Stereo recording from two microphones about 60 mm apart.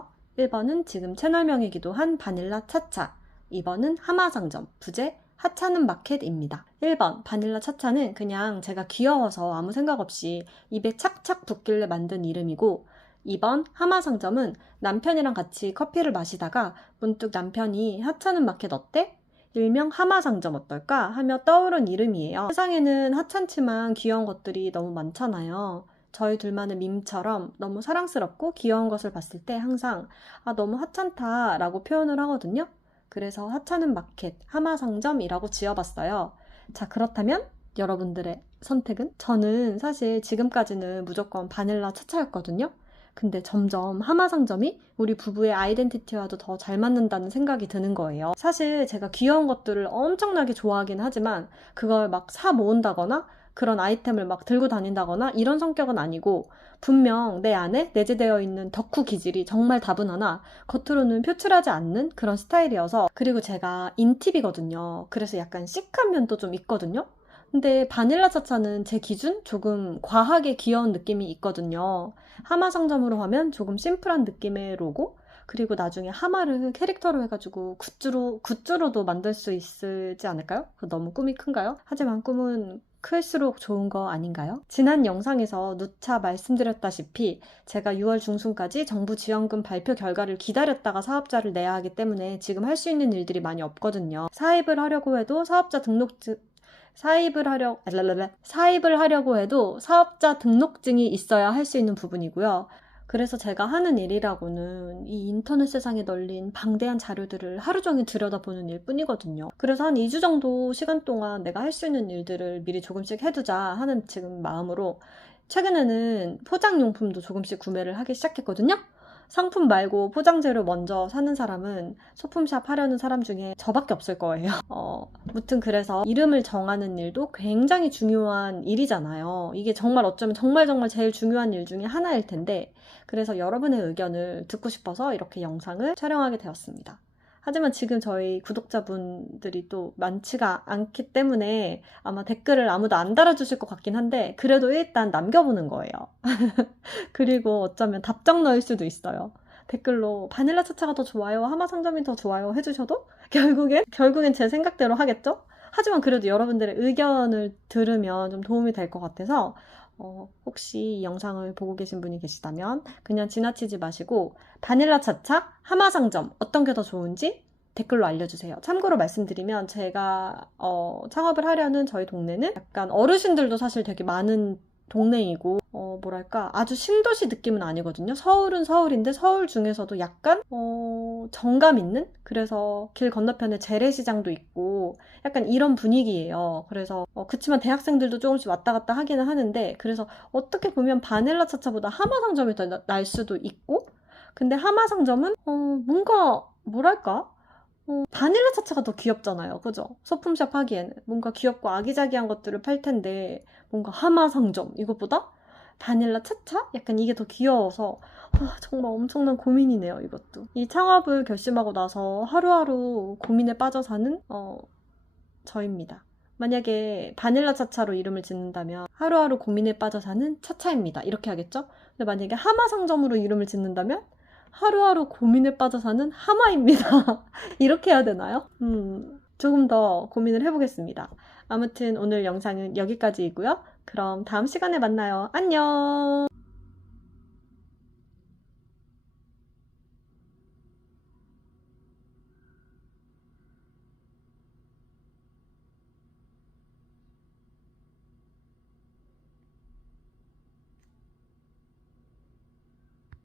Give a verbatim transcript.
일 번은 지금 채널명이기도 한 바닐라 차차, 이 번은 하마상점, 부제 하찮은 마켓입니다. 일 번 바닐라 차차는 그냥 제가 귀여워서 아무 생각 없이 입에 착착 붙길래 만든 이름이고, 이 번 하마상점은 남편이랑 같이 커피를 마시다가 문득 남편이 하찮은 마켓 어때? 일명 하마상점 어떨까? 하며 떠오른 이름이에요. 세상에는 하찮지만 귀여운 것들이 너무 많잖아요. 저희 둘만의 밈처럼 너무 사랑스럽고 귀여운 것을 봤을 때 항상 아 너무 하찮다 라고 표현을 하거든요. 그래서 하찮은 마켓, 하마상점이라고 지어봤어요. 자, 그렇다면 여러분들의 선택은? 저는 사실 지금까지는 무조건 바닐라 차차였거든요. 근데 점점 하마상점이 우리 부부의 아이덴티티와도 더 잘 맞는다는 생각이 드는 거예요. 사실 제가 귀여운 것들을 엄청나게 좋아하긴 하지만 그걸 막 사 모은다거나 그런 아이템을 막 들고 다닌다거나 이런 성격은 아니고, 분명 내 안에 내재되어 있는 덕후 기질이 정말 다분하나 겉으로는 표출하지 않는 그런 스타일이어서, 그리고 제가 인팁이거든요. 그래서 약간 시크한 면도 좀 있거든요. 근데 바닐라 차차는 제 기준 조금 과하게 귀여운 느낌이 있거든요. 하마상점으로 하면 조금 심플한 느낌의 로고, 그리고 나중에 하마를 캐릭터로 해가지고 굿즈로, 굿즈로도 만들 수 있지 않을까요? 너무 꿈이 큰가요? 하지만 꿈은 클수록 좋은 거 아닌가요? 지난 영상에서 누차 말씀드렸다시피 제가 유월 중순까지 정부 지원금 발표 결과를 기다렸다가 사업자를 내야 하기 때문에 지금 할 수 있는 일들이 많이 없거든요. 사입을 하려고 해도 사업자 등록증 사입을 하려 사입을 하려고 해도 사업자 등록증이 있어야 할 수 있는 부분이고요. 그래서 제가 하는 일이라고는 이 인터넷 세상에 널린 방대한 자료들을 하루 종일 들여다보는 일 뿐이거든요. 그래서 한 이 주 정도 시간 동안 내가 할 수 있는 일들을 미리 조금씩 해두자 하는 지금 마음으로 최근에는 포장용품도 조금씩 구매를 하기 시작했거든요. 상품 말고 포장재료 먼저 사는 사람은 소품샵 하려는 사람 중에 저밖에 없을 거예요. 어, 무튼 그래서 이름을 정하는 일도 굉장히 중요한 일이잖아요. 이게 정말 어쩌면 정말 정말 제일 중요한 일 중에 하나일 텐데, 그래서 여러분의 의견을 듣고 싶어서 이렇게 영상을 촬영하게 되었습니다. 하지만 지금 저희 구독자분들이 또 많지가 않기 때문에 아마 댓글을 아무도 안 달아주실 것 같긴 한데, 그래도 일단 남겨보는 거예요. 그리고 어쩌면 답장 넣을 수도 있어요. 댓글로 바닐라 차차가 더 좋아요, 하마상점이 더 좋아요 해주셔도 결국엔 결국엔 제 생각대로 하겠죠? 하지만 그래도 여러분들의 의견을 들으면 좀 도움이 될 것 같아서 어, 혹시 이 영상을 보고 계신 분이 계시다면 그냥 지나치지 마시고 바닐라 차차, 하마상점 어떤 게 더 좋은지 댓글로 알려주세요. 참고로 말씀드리면 제가 어, 창업을 하려는 저희 동네는 약간 어르신들도 사실 되게 많은 동네이고 어, 뭐랄까 아주 신도시 느낌은 아니거든요. 서울은 서울인데 서울 중에서도 약간 어, 정감 있는? 그래서 길 건너편에 재래시장도 있고 약간 이런 분위기예요. 그래서 어, 그치만 대학생들도 조금씩 왔다 갔다 하기는 하는데, 그래서 어떻게 보면 바닐라 차차보다 하마상점이 더 날 수도 있고, 근데 하마상점은 어, 뭔가 뭐랄까 어, 바닐라 차차가 더 귀엽잖아요. 그죠? 소품샵 하기에는 뭔가 귀엽고 아기자기한 것들을 팔 텐데 뭔가 하마상점 이것보다 바닐라 차차? 약간 이게 더 귀여워서 아, 정말 엄청난 고민이네요. 이것도. 이 창업을 결심하고 나서 하루하루 고민에 빠져 사는 어, 저입니다. 만약에 바닐라 차차로 이름을 짓는다면 하루하루 고민에 빠져 사는 차차입니다. 이렇게 하겠죠? 근데 만약에 하마상점으로 이름을 짓는다면 하루하루 고민에 빠져 사는 하마입니다. 이렇게 해야 되나요? 음, 조금 더 고민을 해보겠습니다. 아무튼 오늘 영상은 여기까지이고요. 그럼 다음 시간에 만나요. 안녕!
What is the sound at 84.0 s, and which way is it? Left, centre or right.
Speech, right.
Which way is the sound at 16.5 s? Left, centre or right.
Right.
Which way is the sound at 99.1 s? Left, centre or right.
Centre.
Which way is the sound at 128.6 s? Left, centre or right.
Left.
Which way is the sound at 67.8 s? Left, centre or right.
Right.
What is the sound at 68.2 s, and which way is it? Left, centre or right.
A woman's voice, right.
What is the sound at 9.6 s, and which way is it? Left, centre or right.
Speech, right.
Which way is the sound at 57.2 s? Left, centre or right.
Right.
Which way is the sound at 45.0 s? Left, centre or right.
Right.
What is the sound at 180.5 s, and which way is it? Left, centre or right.
Speech, left.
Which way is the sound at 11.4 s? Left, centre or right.
Right.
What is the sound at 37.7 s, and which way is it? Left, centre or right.
Speech, right.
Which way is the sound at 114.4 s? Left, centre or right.
Left.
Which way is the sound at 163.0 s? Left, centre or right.
Left.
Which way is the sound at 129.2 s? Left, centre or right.
Centre.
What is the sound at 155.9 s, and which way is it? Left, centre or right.
A woman's voice, left.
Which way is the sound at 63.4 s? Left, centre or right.
Right.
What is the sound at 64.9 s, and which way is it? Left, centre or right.
A woman's voice, right.